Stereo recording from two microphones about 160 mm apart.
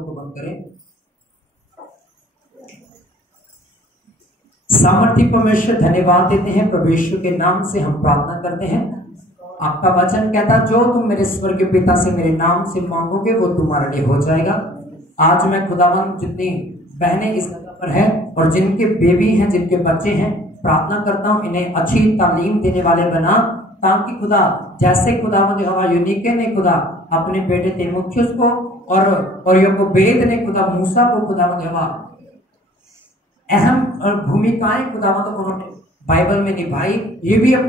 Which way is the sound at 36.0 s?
60° left (ahead or behind).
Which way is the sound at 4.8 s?
55° left (ahead or behind).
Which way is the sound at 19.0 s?
60° left (ahead or behind).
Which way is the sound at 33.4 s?
60° left (ahead or behind).